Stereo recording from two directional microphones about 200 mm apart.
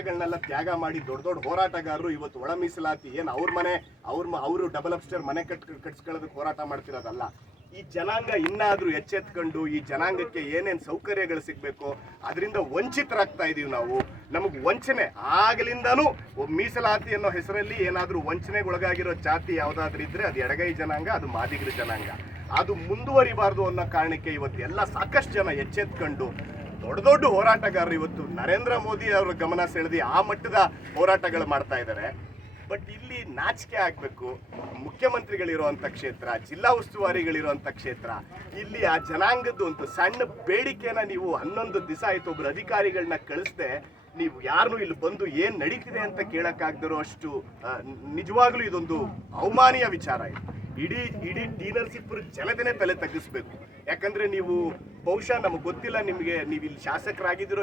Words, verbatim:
ಗಳನ್ನೆಲ್ಲ ತ್ಯಾಗ ಮಾಡಿ ದೊಡ್ಡ ದೊಡ್ಡ ಹೋರಾಟಗಾರರು ಇವತ್ತು ಒಳ ಮೀಸಲಾತಿ ಏನು ಅವ್ರ ಮನೆ ಅವ್ರ ಅವರು ಡಬಲ್ ಅಪ್ಸ್ಟೇರ್ ಮನೆ ಕಟ್ ಕಟ್ಸ್ಕೊಳ್ಳೋದಕ್ಕೆ ಹೋರಾಟ ಮಾಡ್ತಿರೋದಲ್ಲ. ಈ ಜನಾಂಗ ಇನ್ನಾದ್ರೂ ಎಚ್ಚೆತ್ಕೊಂಡು ಈ ಜನಾಂಗಕ್ಕೆ ಏನೇನು ಸೌಕರ್ಯಗಳು ಸಿಗಬೇಕು ಅದರಿಂದ ವಂಚಿತರಾಗ್ತಾ ಇದೀವಿ ನಾವು. ನಮಗೆ ವಂಚನೆ ಆಗಲಿಂದನೂ ಮೀಸಲಾತಿ ಅನ್ನೋ ಹೆಸರಲ್ಲಿ ಏನಾದರೂ ವಂಚನೆಗೊಳಗಾಗಿರೋ ಜಾತಿ ಯಾವುದಾದ್ರೂ ಇದ್ರೆ ಅದು ಎಡಗೈ ಜನಾಂಗ, ಅದು ಮಾದಿಗರ ಜನಾಂಗ. ಅದು ಮುಂದುವರಿಬಾರ್ದು ಅನ್ನೋ ಕಾರಣಕ್ಕೆ ಇವತ್ತು ಎಲ್ಲ ಸಾಕಷ್ಟು ಜನ ಎಚ್ಚೆತ್ಕೊಂಡು ದೊಡ್ಡ ದೊಡ್ಡ ಹೋರಾಟಗಾರರು ಇವತ್ತು ನರೇಂದ್ರ ಮೋದಿ ಅವರ ಗಮನ ಸೆಳೆದು ಆ ಮಟ್ಟದ ಹೋರಾಟಗಳು ಮಾಡ್ತಾ ಇದ್ದಾರೆ. ಬಟ್ ಇಲ್ಲಿ ನಾಚಿಕೆ ಆಗಬೇಕು. ಮುಖ್ಯಮಂತ್ರಿಗಳಿರುವಂಥ ಕ್ಷೇತ್ರ, ಜಿಲ್ಲಾ ಉಸ್ತುವಾರಿಗಳಿರುವಂಥ ಕ್ಷೇತ್ರ, ಇಲ್ಲಿ ಆ ಜನಾಂಗದ್ದು ಒಂದು ಸಣ್ಣ ಬೇಡಿಕೆನ ನೀವು ಹನ್ನೊಂದು ದಿವಸ ಆಯಿತು ಒಬ್ಬರು ಅಧಿಕಾರಿಗಳನ್ನ ಕಳಿಸ್ದೆ ನೀವು ಯಾರನ್ನೂ ಇಲ್ಲಿ ಬಂದು ಏನು ನಡೀತಿದೆ ಅಂತ ಕೇಳೋಕ್ಕಾಗದಿರೋ ಅಷ್ಟು ನಿಜವಾಗ್ಲೂ ಇದೊಂದು ಅವಮಾನೀಯ ವಿಚಾರ. ಇದು ಇಡೀ ಇಡೀ ಟಿ ನರಸೀಪುರ ಜನತೆನೇ ತಲೆ ತಗ್ಗಿಸ್ಬೇಕು. ಯಾಕಂದರೆ ನೀವು ಬಹುಶಃ ನಮಗೆ ಗೊತ್ತಿಲ್ಲ, ನಿಮಗೆ ನೀವು ಇಲ್ಲಿ ಶಾಸಕರಾಗಿದ್ದೀರೋ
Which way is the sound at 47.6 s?
20° right (ahead or behind).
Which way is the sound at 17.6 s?
10° right (ahead or behind).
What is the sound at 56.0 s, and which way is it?
A man's voice, 15° right (ahead or behind).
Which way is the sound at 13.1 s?
5° left (ahead or behind).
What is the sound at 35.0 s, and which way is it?
Speech, centre (ahead or behind).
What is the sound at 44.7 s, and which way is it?
A man's voice, 15° right (ahead or behind).